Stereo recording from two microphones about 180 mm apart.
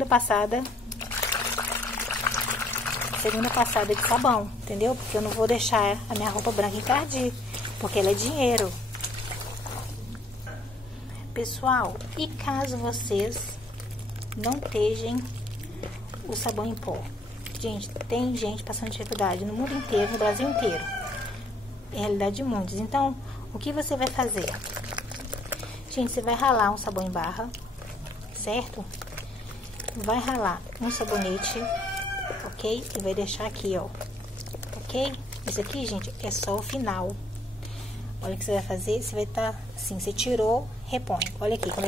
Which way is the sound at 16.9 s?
25° left (ahead or behind).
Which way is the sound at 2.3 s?
15° left (ahead or behind).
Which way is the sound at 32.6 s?
Centre (ahead or behind).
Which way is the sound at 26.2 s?
5° left (ahead or behind).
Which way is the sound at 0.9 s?
20° left (ahead or behind).